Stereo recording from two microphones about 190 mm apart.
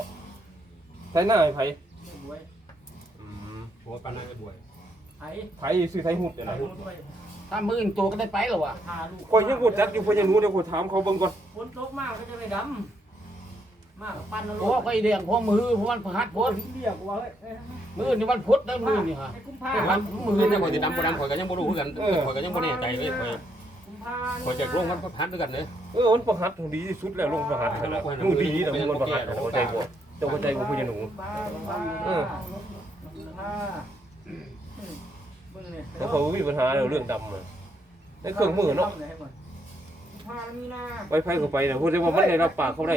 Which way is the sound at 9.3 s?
15° right (ahead or behind).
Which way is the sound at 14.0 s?
5° right (ahead or behind).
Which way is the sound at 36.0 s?
15° right (ahead or behind).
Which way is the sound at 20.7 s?
25° left (ahead or behind).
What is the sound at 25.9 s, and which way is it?
A man's voice, 25° right (ahead or behind).